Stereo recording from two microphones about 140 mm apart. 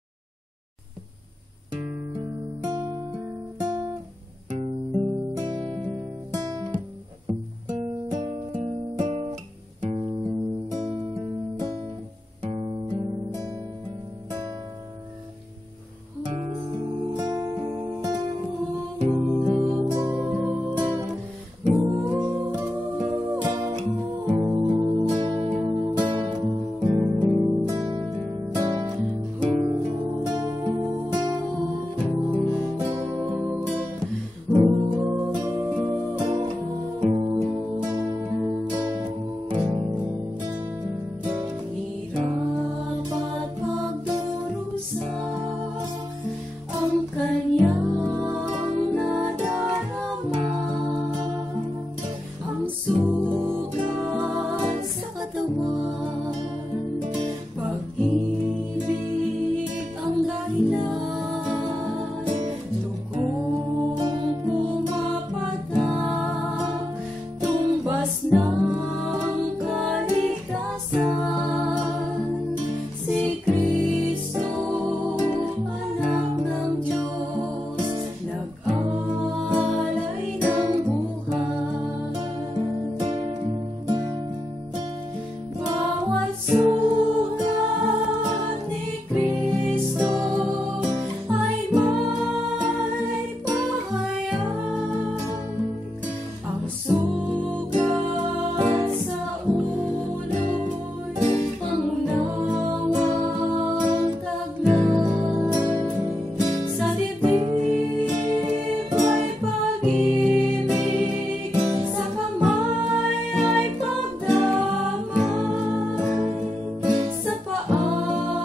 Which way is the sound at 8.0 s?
30° right (ahead or behind).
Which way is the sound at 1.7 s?
30° right (ahead or behind).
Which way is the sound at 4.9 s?
25° right (ahead or behind).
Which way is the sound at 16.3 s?
35° right (ahead or behind).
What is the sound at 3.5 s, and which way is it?
Guitar, 25° right (ahead or behind).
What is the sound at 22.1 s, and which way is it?
Music, 10° right (ahead or behind).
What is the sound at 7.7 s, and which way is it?
Music, 20° right (ahead or behind).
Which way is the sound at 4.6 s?
40° right (ahead or behind).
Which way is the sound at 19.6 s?
25° right (ahead or behind).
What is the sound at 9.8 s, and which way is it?
Music, 35° right (ahead or behind).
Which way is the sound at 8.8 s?
30° right (ahead or behind).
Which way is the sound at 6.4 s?
30° right (ahead or behind).